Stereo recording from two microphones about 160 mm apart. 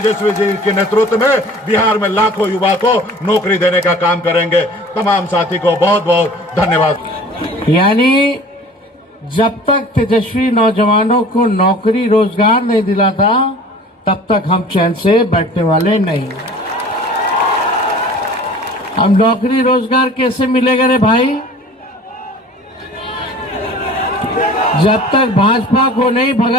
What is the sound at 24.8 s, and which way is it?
A man's voice, 35° left (ahead or behind).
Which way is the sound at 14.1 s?
30° left (ahead or behind).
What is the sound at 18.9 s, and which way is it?
A man's voice, 35° left (ahead or behind).